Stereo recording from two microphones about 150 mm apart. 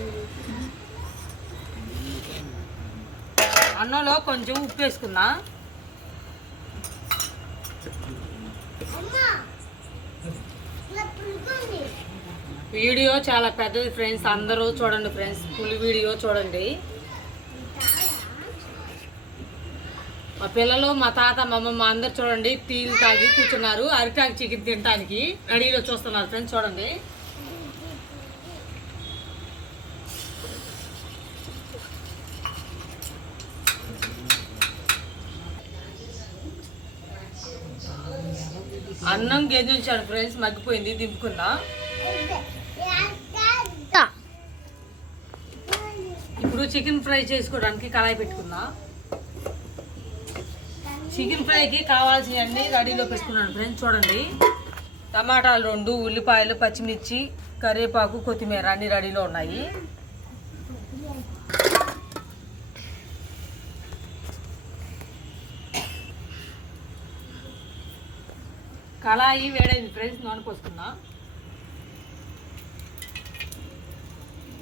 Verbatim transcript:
అన్నంలో కొంచెం ఉప్పు వేసుకున్నా. వీడియో చాలా పెద్దది ఫ్రెండ్స్, అందరూ చూడండి ఫ్రెండ్స్, ఫుల్ వీడియో చూడండి. మా పిల్లలు, మా తాత, మా అమ్మమ్మ అందరు చూడండి టీలు తాగి కూర్చున్నారు అరిటాకు చికెన్ తినడానికి రెడీలో చూస్తున్నారు ఫ్రెండ్స్. చూడండి అన్నం గెంజి ఉంచాడు ఫ్రెండ్స్, మగ్గిపోయింది, దింపుకుందా. ఇప్పుడు చికెన్ ఫ్రై చేసుకోవడానికి కళాయి పెట్టుకుందా. చికెన్ ఫ్రైకి కావాల్సినవన్నీ రెడీలో పెట్టుకున్నాను ఫ్రెండ్స్. చూడండి టమాటాలు రెండు, ఉల్లిపాయలు, పచ్చిమిర్చి, కరివేపాకు, కొత్తిమీర అన్నీ రెడీలో ఉన్నాయి. కళాయి వేడైంది ఫ్రెండ్స్, నూనె పోసుకున్నా.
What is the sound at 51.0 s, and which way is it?
A woman's voice, 15° left (ahead or behind).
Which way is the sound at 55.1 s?
30° left (ahead or behind).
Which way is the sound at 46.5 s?
10° left (ahead or behind).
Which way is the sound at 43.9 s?
5° left (ahead or behind).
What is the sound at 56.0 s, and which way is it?
A woman's voice, 25° left (ahead or behind).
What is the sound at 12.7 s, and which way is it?
A woman's voice, centre (ahead or behind).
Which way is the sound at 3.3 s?
10° left (ahead or behind).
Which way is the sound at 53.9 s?
35° left (ahead or behind).